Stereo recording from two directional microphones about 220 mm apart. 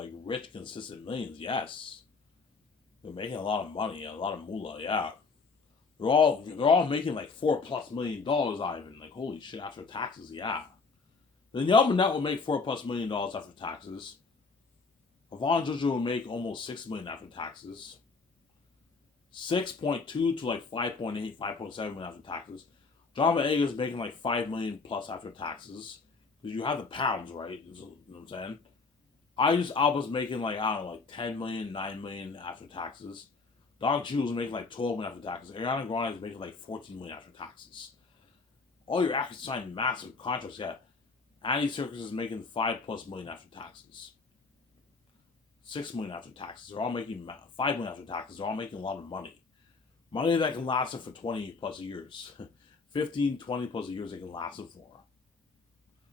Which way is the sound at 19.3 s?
20° left (ahead or behind).